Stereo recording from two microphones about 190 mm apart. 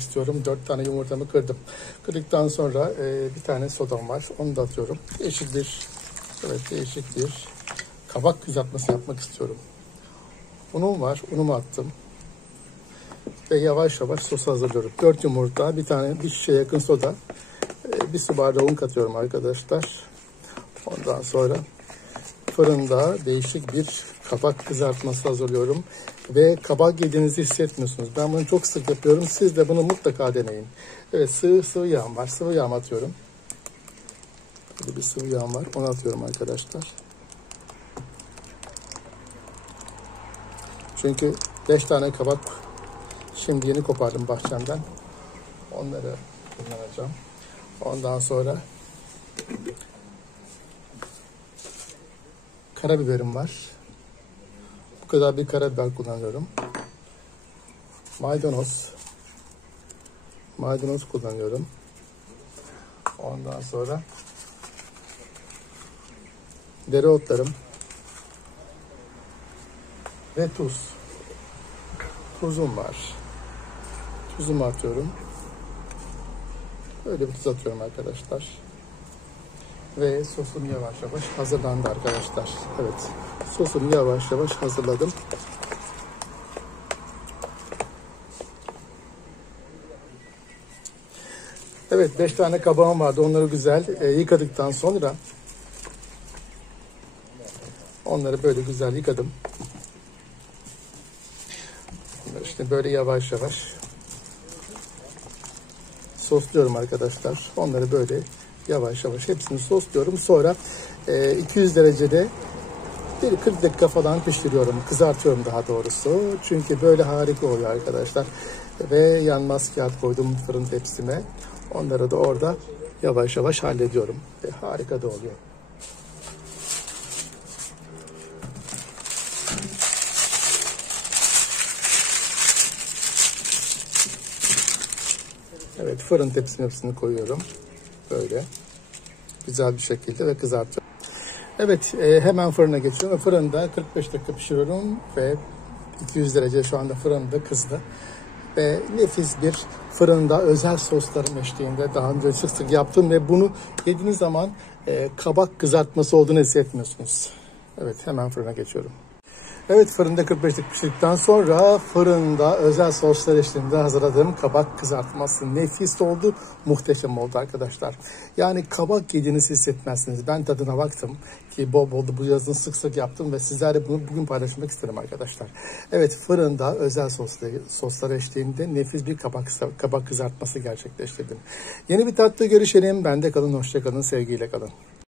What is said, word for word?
istiyorum. Dört tane yumurtamı kırdım. Kırdıktan sonra e, bir tane sodam var. Onu da atıyorum. Değişik bir, evet değişik bir kabak kızartması yapmak istiyorum. Unum var. Unumu attım. Ve yavaş yavaş sos hazırlıyorum. Dört yumurta, bir tane bir şişeye yakın soda. E, bir su bardağı un katıyorum arkadaşlar. Ondan sonra fırında değişik bir kabak kızartması hazırlıyorum. Ve kabak yediğinizi hissetmiyorsunuz. Ben bunu çok sık yapıyorum. Siz de bunu mutlaka deneyin. Evet, sıvı, sıvı yağım var. Sıvı yağımı atıyorum. Burada bir sıvı yağım var. Onu atıyorum arkadaşlar. Çünkü beş tane kabak şimdi yeni kopardım bahçemden. Onları kullanacağım. Ondan sonra karabiberim var. Bu kadar bir karabiber kullanıyorum. Maydanoz. Maydanoz kullanıyorum. Ondan sonra dereotlarım ve tuz. Tuzum var. Tuzumu atıyorum. Böyle bir tuz atıyorum arkadaşlar. Ve sosum yavaş yavaş hazırlandı arkadaşlar. Evet. Sosumu yavaş yavaş hazırladım. Evet, beş tane kabağım vardı. Onları güzel e, yıkadıktan sonra onları böyle güzel yıkadım. İşte böyle yavaş yavaş sosluyorum arkadaşlar. Onları böyle yavaş yavaş hepsini sosluyorum. Sonra e, iki yüz derecede bir kırk dakika falan pişiriyorum. Kızartıyorum daha doğrusu. Çünkü böyle harika oluyor arkadaşlar. Ve yanmaz kağıt koydum fırın tepsime. Onları da orada yavaş yavaş hallediyorum. Ve harika da oluyor. Evet, fırın tepsinin hepsini koyuyorum. Böyle güzel bir şekilde ve kızartıyorum. Evet, e, hemen fırına geçiyorum. Fırında kırk beş dakika pişiriyorum ve iki yüz derece şu anda fırında kızdı. Ve nefis bir fırında özel soslarım eşliğinde daha önce sık sık yaptım ve bunu yediğiniz zaman e, kabak kızartması olduğunu hissetmiyorsunuz. Evet, hemen fırına geçiyorum. Evet, fırında kırk beş dakika pişirdikten sonra fırında özel soslar eşliğinde hazırladığım kabak kızartması nefis oldu, muhteşem oldu arkadaşlar. Yani kabak yediğinizi hissetmezsiniz. Ben tadına baktım ki bol bol bu yazın sık sık yaptım ve sizlerle bunu bugün paylaşmak isterim arkadaşlar. Evet, fırında özel soslar, soslar eşliğinde nefis bir kabak, kabak kızartması gerçekleştirdim. Yeni bir tatlı görüşelim. Bende kalın, hoşça kalın, sevgiyle kalın.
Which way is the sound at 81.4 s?
20° left (ahead or behind).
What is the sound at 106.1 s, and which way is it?
Speech, 15° left (ahead or behind).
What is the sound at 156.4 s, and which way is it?
Speech, 15° left (ahead or behind).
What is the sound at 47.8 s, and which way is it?
Speech, 15° left (ahead or behind).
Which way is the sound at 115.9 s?
15° left (ahead or behind).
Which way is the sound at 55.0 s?
25° left (ahead or behind).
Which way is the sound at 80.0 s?
25° left (ahead or behind).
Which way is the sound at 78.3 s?
25° left (ahead or behind).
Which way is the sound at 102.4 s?
5° left (ahead or behind).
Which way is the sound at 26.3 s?
20° left (ahead or behind).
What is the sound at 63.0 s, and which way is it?
Speech, 15° left (ahead or behind).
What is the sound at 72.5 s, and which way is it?
Speech, 20° left (ahead or behind).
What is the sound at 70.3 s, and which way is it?
Speech, 10° left (ahead or behind).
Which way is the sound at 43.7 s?
20° left (ahead or behind).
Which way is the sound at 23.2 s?
20° left (ahead or behind).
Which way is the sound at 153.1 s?
15° left (ahead or behind).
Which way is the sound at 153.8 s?
30° left (ahead or behind).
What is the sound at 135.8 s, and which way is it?
Speech, 10° left (ahead or behind).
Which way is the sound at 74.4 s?
25° left (ahead or behind).